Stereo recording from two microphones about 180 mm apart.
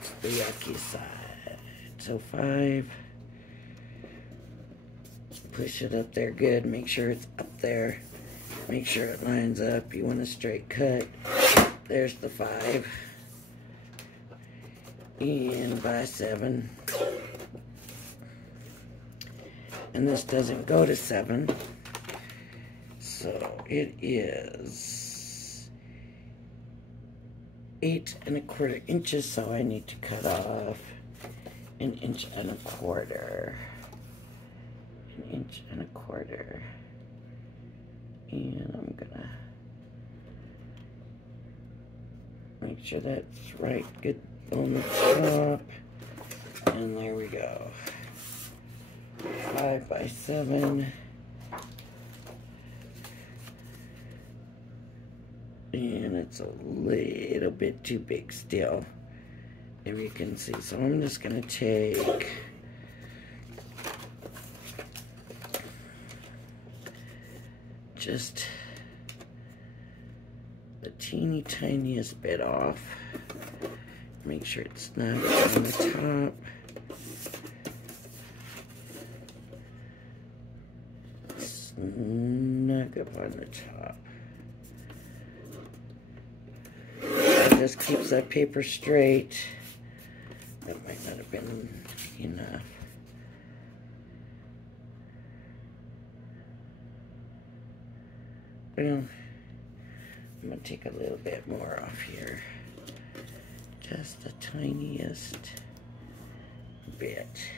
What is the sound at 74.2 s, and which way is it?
Speech, 55° left (ahead or behind).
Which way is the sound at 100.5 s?
45° left (ahead or behind).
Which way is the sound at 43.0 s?
40° left (ahead or behind).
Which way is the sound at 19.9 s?
45° left (ahead or behind).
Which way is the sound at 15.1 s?
55° left (ahead or behind).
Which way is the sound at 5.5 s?
45° left (ahead or behind).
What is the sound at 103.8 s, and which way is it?
Speech, 50° left (ahead or behind).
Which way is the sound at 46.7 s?
35° left (ahead or behind).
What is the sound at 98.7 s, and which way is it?
Speech, 55° left (ahead or behind).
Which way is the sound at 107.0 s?
50° left (ahead or behind).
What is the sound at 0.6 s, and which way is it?
Speech, 45° left (ahead or behind).